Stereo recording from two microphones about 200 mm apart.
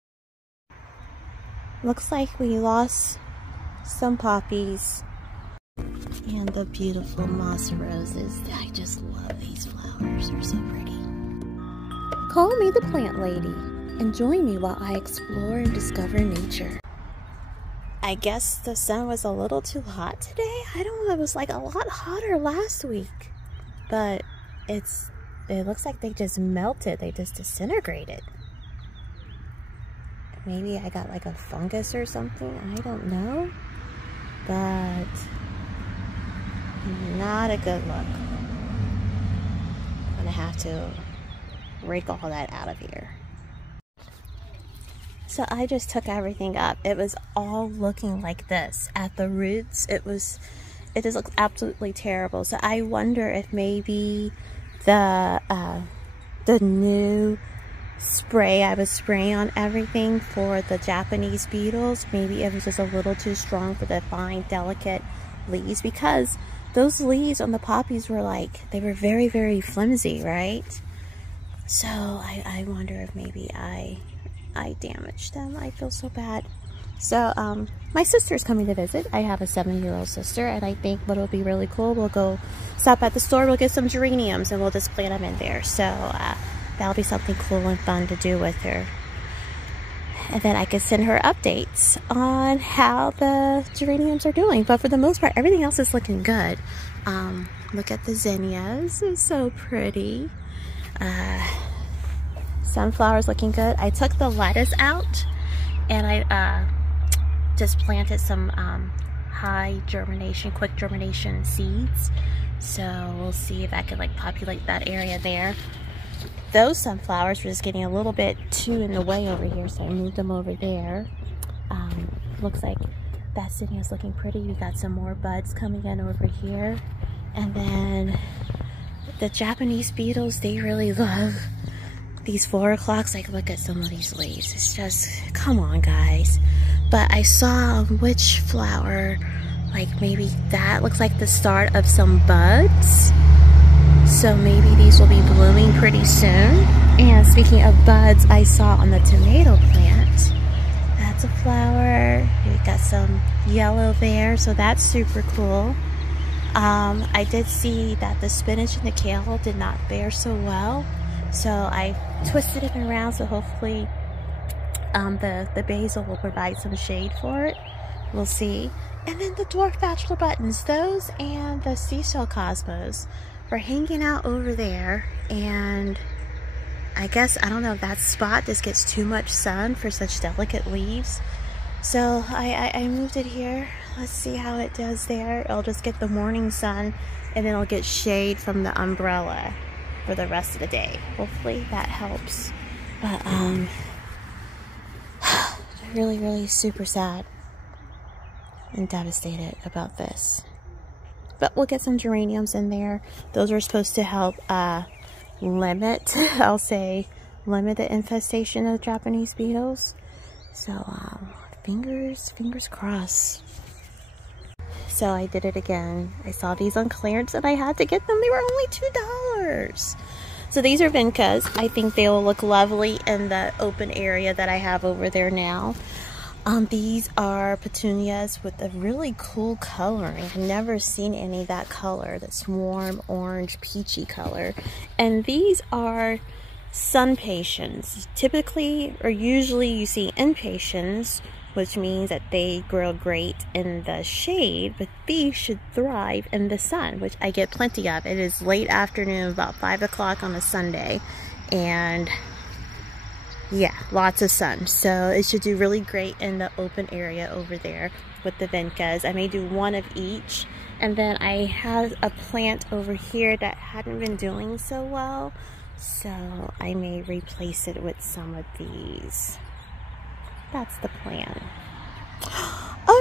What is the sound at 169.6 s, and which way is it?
Speech, 5° left (ahead or behind).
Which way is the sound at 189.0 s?
10° left (ahead or behind).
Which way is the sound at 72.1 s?
10° left (ahead or behind).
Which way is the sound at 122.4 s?
15° right (ahead or behind).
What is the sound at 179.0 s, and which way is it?
A woman's voice, 5° right (ahead or behind).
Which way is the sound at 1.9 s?
5° right (ahead or behind).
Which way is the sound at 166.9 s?
10° right (ahead or behind).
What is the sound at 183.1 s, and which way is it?
A woman's voice, 5° left (ahead or behind).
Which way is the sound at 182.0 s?
5° left (ahead or behind).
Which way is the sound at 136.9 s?
20° right (ahead or behind).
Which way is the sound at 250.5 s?
15° right (ahead or behind).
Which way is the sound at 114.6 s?
20° right (ahead or behind).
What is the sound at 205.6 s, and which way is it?
Speech, 10° right (ahead or behind).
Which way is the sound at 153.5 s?
Centre (ahead or behind).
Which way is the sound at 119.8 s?
25° right (ahead or behind).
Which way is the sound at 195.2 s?
10° right (ahead or behind).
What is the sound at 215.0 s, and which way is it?
Speech, centre (ahead or behind).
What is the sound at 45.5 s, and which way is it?
A woman's voice, 5° right (ahead or behind).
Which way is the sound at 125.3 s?
20° right (ahead or behind).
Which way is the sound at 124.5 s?
10° right (ahead or behind).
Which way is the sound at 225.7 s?
5° right (ahead or behind).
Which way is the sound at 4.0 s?
15° right (ahead or behind).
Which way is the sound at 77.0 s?
Centre (ahead or behind).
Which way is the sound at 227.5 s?
5° right (ahead or behind).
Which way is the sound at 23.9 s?
Centre (ahead or behind).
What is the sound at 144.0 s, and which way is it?
A woman's voice, 15° right (ahead or behind).